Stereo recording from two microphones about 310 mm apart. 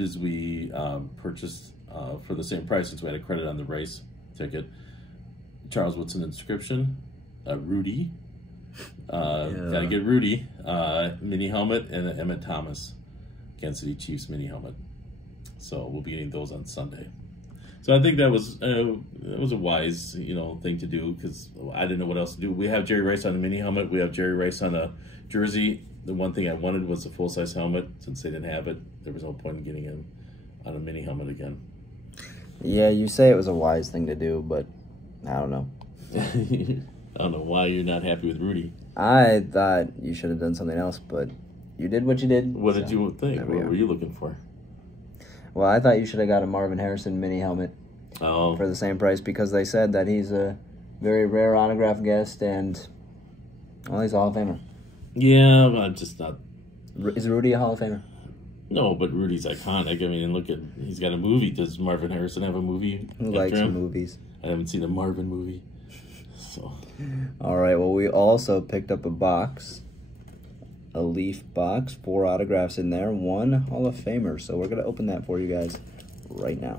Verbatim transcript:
is we um, purchased uh, for the same price since we had a credit on the race ticket. Charles, what's an inscription? Uh, Rudy. Uh, yeah. Gotta get Rudy. Uh, mini helmet and an Emmett Thomas Kansas City Chiefs mini helmet. So we'll be getting those on Sunday. So I think that was uh, that was a wise, you know, thing to do because I didn't know what else to do. We have Jerry Rice on the mini helmet. We have Jerry Rice on a jersey. The one thing I wanted was a full-size helmet. Since they didn't have it, there was no point in getting him on a mini helmet again. Yeah, you say it was a wise thing to do, but I don't know. I don't know why you're not happy with Rudy. I thought you should have done something else, but you did what you did. What so did you think? What were you looking for? Well, I thought you should have got a Marvin Harrison mini helmet oh. for the same price because they said that he's a very rare autograph guest and, well, he's a Hall of Famer. Yeah, I'm just not... Is Rudy a Hall of Famer? No, but Rudy's iconic. I mean, look at... He's got a movie. Does Marvin Harrison have a movie? Who likes movies? I haven't seen a Marvin movie. So. All right, well, we also picked up a box. A Leaf box. Four autographs in there. One Hall of Famer. So we're going to open that for you guys right now.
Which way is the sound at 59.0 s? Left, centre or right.
Left.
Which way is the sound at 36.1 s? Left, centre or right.
Left.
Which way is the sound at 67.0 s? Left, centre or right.
Centre.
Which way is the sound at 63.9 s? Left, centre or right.
Centre.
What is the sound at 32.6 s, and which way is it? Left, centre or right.
A man's voice, centre.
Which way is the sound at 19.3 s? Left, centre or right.
Centre.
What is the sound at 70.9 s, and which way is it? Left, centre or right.
Speech, centre.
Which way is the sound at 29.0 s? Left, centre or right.
Centre.